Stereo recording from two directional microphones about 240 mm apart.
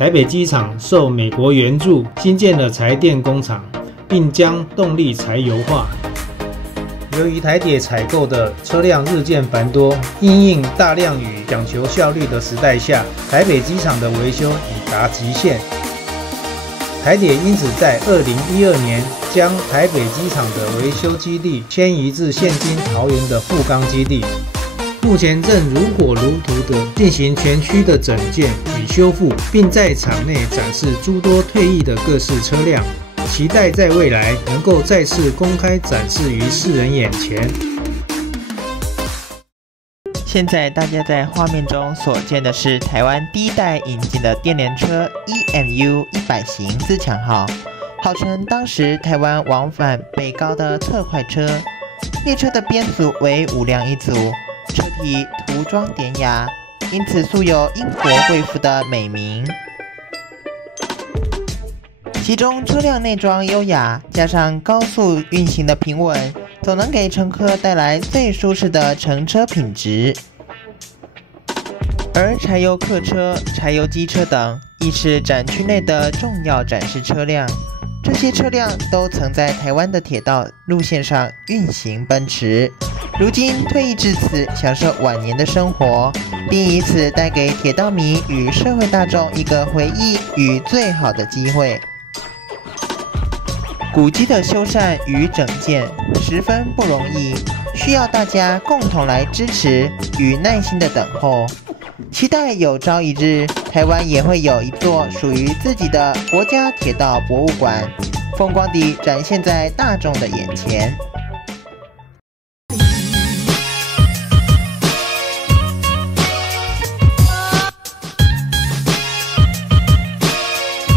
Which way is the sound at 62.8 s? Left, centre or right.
Right.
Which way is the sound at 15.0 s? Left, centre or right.
Right.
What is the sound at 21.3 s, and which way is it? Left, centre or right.
Speech, right.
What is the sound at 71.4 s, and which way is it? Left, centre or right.
Music, centre.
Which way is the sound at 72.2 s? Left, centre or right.
Right.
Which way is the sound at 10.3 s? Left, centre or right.
Right.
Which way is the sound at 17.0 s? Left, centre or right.
Right.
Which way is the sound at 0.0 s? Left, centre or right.
Right.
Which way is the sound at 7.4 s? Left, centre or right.
Right.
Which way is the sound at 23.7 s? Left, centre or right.
Right.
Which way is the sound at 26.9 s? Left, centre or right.
Right.